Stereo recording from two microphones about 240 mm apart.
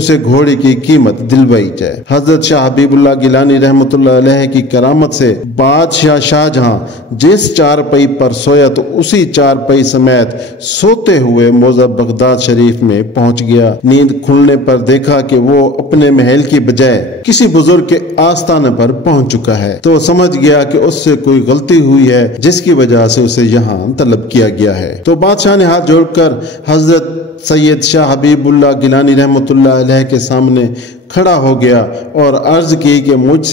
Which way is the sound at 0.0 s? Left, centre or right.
Left.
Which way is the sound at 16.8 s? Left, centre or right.
Left.